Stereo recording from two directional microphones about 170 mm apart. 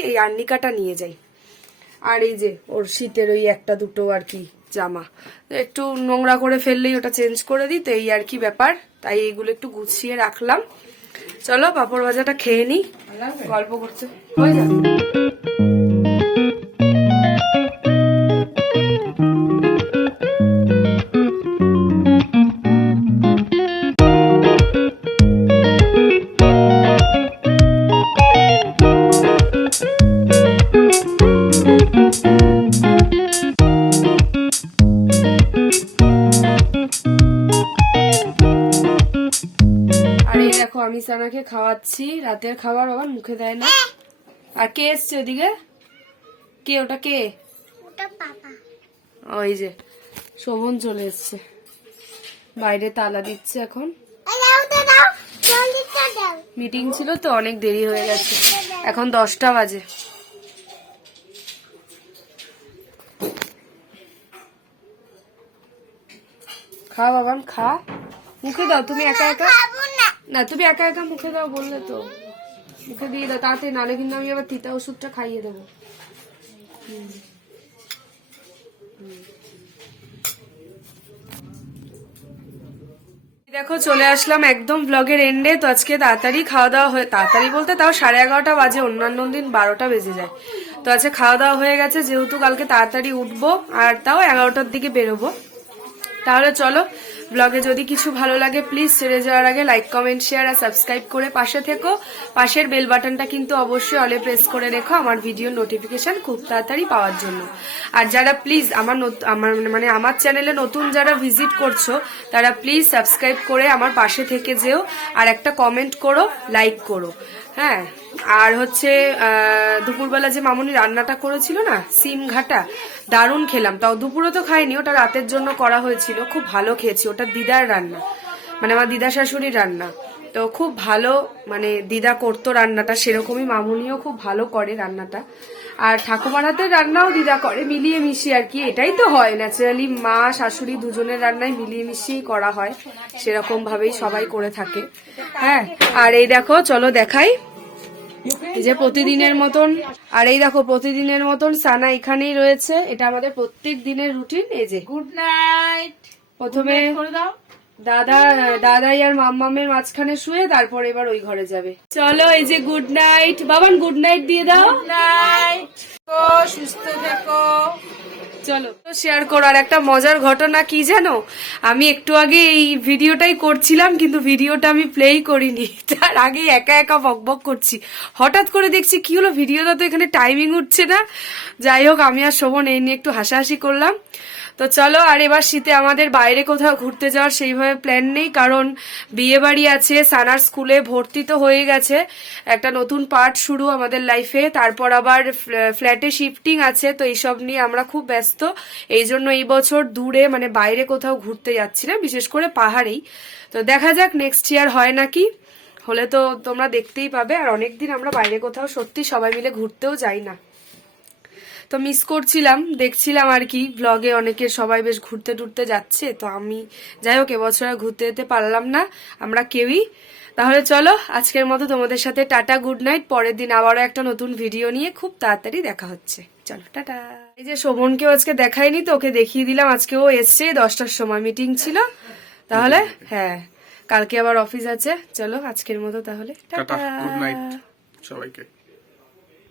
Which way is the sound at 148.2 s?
25° right (ahead or behind).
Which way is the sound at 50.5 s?
40° left (ahead or behind).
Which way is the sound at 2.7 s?
20° right (ahead or behind).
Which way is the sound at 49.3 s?
15° left (ahead or behind).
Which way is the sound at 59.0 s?
15° left (ahead or behind).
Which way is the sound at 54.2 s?
20° left (ahead or behind).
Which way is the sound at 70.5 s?
25° right (ahead or behind).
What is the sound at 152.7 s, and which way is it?
Speech, 25° right (ahead or behind).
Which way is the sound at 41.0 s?
35° right (ahead or behind).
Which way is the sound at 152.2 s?
Centre (ahead or behind).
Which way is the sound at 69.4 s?
20° left (ahead or behind).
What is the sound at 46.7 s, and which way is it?
A woman's voice, 30° right (ahead or behind).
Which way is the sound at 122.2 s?
10° right (ahead or behind).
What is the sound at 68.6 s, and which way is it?
Speech, 20° right (ahead or behind).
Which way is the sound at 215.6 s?
5° right (ahead or behind).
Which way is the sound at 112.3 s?
5° right (ahead or behind).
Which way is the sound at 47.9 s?
15° left (ahead or behind).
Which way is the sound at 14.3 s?
Centre (ahead or behind).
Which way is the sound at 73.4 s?
25° right (ahead or behind).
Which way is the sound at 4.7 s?
5° right (ahead or behind).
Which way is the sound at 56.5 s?
45° left (ahead or behind).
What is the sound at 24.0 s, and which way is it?
Music, centre (ahead or behind).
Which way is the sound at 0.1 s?
10° right (ahead or behind).